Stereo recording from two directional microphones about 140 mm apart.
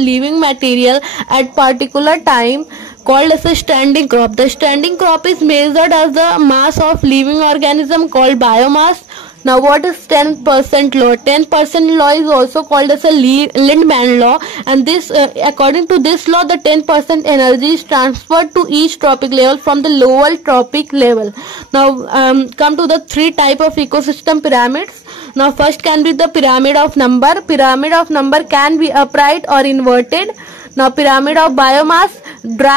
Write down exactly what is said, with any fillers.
living material at particular time called as a standing crop. The standing crop is measured as the mass of living organism called biomass. Now what is ten percent law? ten percent law is also called as a Lindemann law, and this uh, according to this law the ten percent energy is transferred to each trophic level from the lower trophic level. Now um, come to the three type of ecosystem pyramids. Now first can be the pyramid of number. Pyramid of number can be upright or inverted. Now pyramid of biomass, dry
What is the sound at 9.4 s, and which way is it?
A woman's voice, 25° right (ahead or behind).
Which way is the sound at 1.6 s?
25° right (ahead or behind).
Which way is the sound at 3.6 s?
60° right (ahead or behind).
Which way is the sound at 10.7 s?
50° right (ahead or behind).